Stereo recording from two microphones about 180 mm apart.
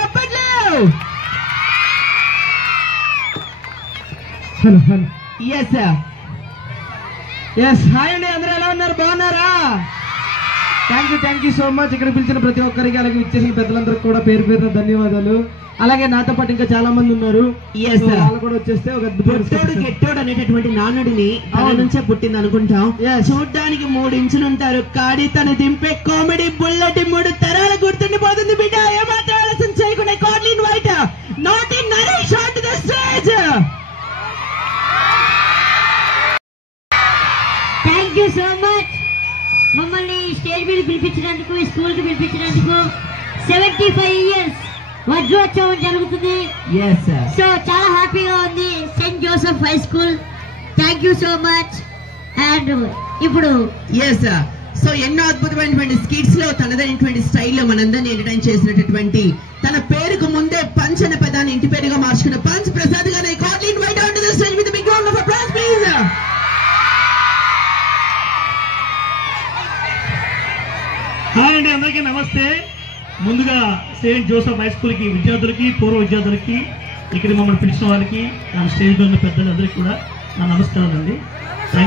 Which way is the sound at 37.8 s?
40° left (ahead or behind).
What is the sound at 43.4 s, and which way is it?
A man's voice, 40° left (ahead or behind).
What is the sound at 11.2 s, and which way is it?
A man's voice, 40° left (ahead or behind).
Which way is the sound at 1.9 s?
55° right (ahead or behind).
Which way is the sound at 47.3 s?
45° left (ahead or behind).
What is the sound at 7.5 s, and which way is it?
A man's voice, 40° left (ahead or behind).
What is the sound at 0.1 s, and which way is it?
Music, 40° left (ahead or behind).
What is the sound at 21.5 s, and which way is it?
Speech, 45° left (ahead or behind).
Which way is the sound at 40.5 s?
40° left (ahead or behind).